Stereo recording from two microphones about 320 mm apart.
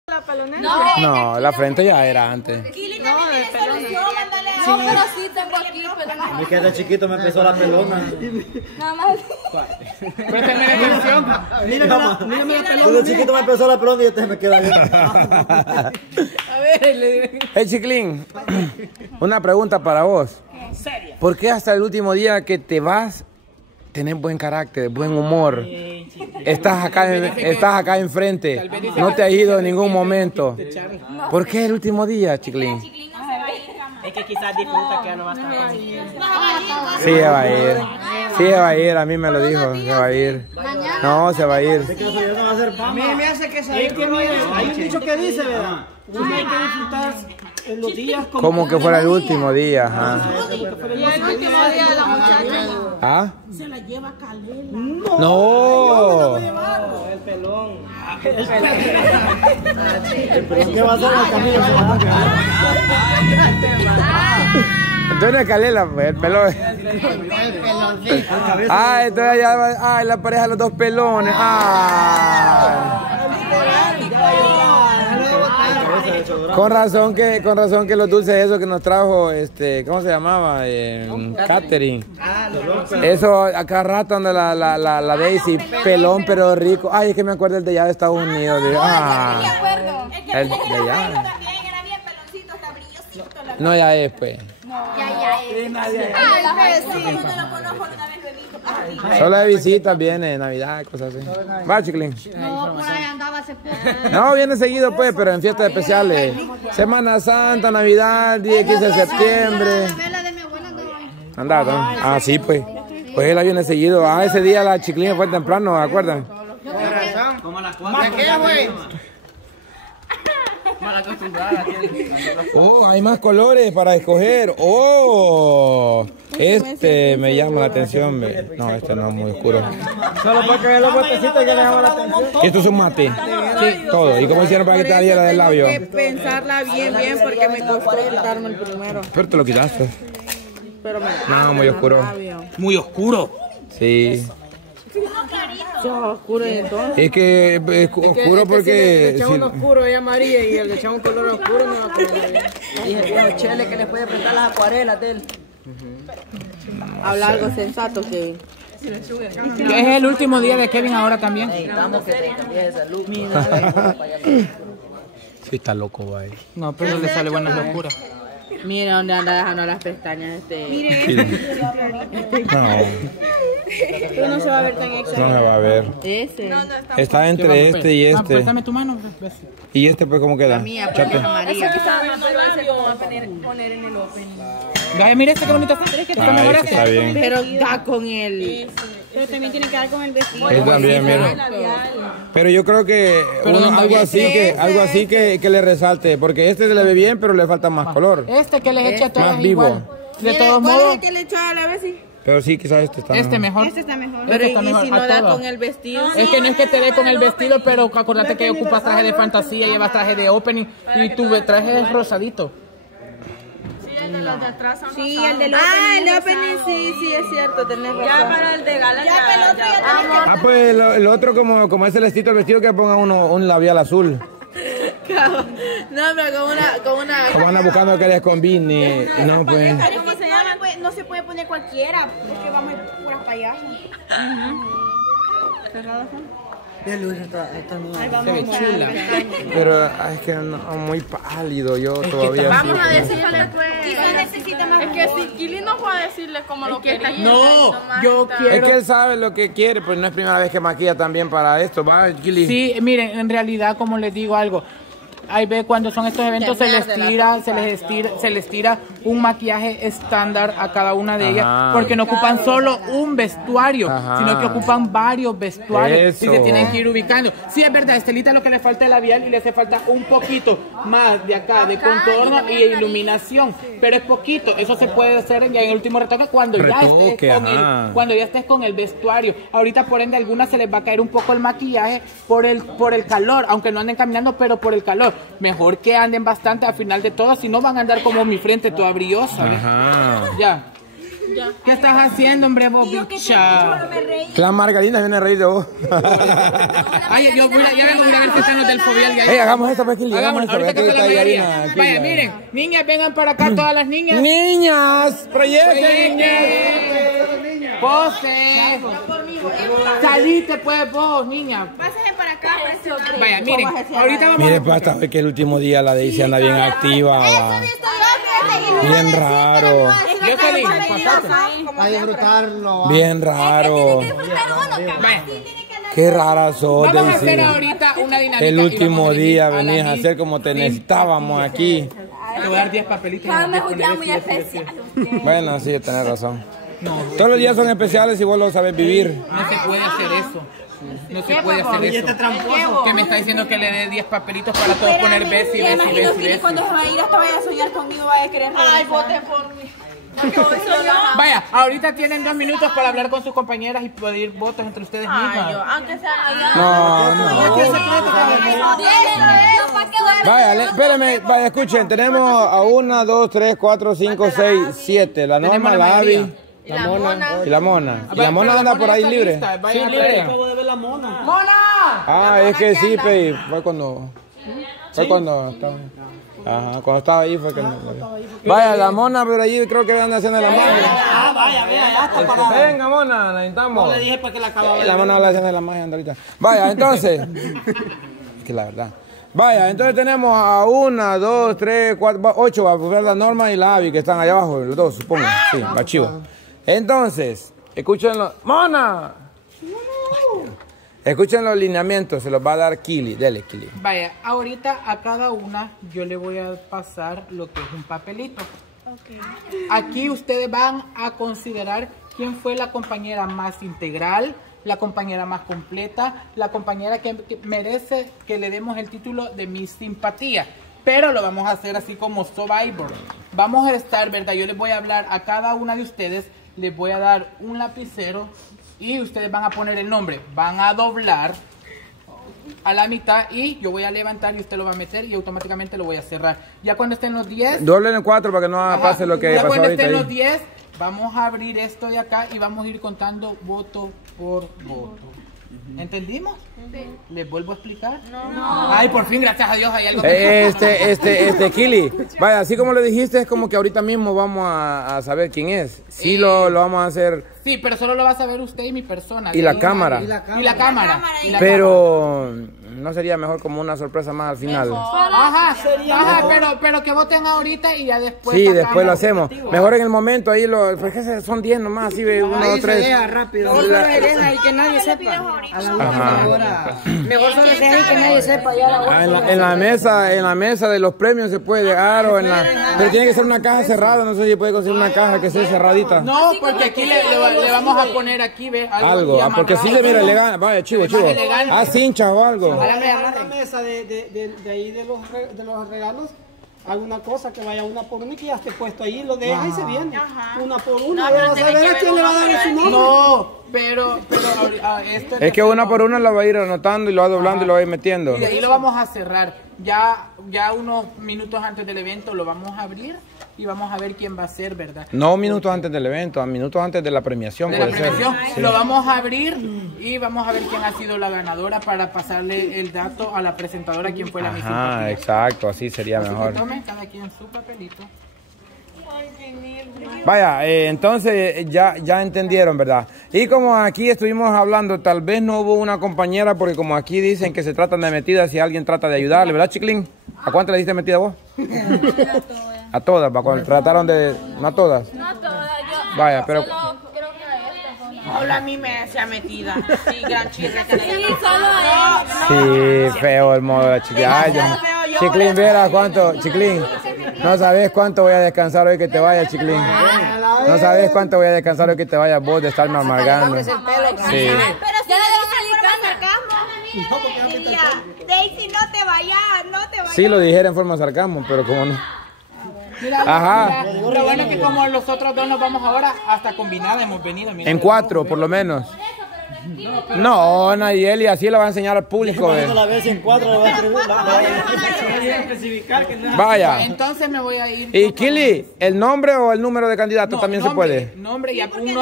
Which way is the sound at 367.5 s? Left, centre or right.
Centre.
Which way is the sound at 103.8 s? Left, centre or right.
Right.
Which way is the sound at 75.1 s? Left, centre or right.
Right.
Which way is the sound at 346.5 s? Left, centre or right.
Centre.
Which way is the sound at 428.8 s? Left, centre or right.
Centre.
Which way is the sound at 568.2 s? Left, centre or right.
Centre.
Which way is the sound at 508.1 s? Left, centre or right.
Centre.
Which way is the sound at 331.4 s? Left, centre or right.
Centre.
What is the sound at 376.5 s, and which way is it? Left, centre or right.
Speech, centre.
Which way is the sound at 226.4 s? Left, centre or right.
Left.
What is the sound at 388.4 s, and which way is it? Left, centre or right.
Speech, centre.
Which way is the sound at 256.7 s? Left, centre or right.
Centre.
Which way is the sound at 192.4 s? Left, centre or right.
Right.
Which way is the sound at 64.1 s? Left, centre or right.
Centre.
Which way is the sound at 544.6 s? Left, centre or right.
Centre.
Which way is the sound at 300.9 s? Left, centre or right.
Left.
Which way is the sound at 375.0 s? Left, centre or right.
Centre.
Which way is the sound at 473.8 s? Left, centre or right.
Left.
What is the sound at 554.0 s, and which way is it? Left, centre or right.
A man's voice, centre.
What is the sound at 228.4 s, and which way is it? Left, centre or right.
A woman's voice, right.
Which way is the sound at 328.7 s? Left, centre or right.
Centre.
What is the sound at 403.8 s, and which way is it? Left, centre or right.
Speech, centre.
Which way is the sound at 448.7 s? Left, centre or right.
Centre.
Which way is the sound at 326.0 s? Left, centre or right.
Centre.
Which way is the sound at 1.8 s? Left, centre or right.
Left.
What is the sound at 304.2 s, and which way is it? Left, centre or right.
A man's voice, centre.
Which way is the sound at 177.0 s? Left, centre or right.
Centre.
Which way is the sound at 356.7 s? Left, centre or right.
Centre.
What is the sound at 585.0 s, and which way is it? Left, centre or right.
Speech, left.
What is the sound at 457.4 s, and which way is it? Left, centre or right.
Speech, centre.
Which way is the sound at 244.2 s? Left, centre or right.
Left.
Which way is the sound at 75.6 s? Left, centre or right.
Right.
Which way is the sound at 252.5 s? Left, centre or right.
Centre.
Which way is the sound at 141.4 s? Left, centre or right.
Right.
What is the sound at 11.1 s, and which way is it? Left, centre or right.
Speech, right.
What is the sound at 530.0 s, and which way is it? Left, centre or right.
Speech, centre.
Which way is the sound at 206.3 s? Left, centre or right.
Centre.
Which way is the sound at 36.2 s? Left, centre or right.
Centre.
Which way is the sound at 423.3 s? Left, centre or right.
Centre.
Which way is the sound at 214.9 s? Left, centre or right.
Right.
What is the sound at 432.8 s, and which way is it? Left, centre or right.
Speech, centre.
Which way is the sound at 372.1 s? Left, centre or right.
Centre.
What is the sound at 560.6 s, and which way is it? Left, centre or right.
A man's voice, centre.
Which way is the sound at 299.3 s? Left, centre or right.
Centre.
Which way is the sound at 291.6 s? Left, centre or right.
Left.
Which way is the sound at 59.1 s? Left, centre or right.
Right.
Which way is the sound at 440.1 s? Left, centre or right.
Centre.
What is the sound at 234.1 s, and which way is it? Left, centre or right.
Speech, left.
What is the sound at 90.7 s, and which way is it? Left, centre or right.
Speech, centre.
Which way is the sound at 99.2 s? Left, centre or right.
Centre.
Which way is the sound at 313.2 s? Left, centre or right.
Left.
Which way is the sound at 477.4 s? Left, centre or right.
Left.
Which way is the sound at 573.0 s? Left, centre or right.
Centre.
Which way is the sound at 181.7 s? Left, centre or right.
Right.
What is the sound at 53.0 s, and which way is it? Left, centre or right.
Speech, centre.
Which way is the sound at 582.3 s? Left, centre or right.
Centre.